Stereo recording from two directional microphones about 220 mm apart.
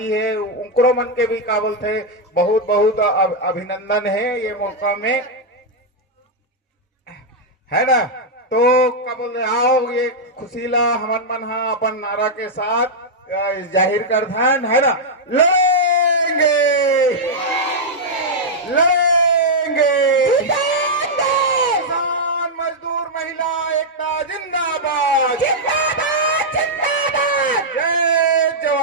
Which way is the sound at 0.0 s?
55° left (ahead or behind).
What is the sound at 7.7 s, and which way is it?
A man's voice, 50° left (ahead or behind).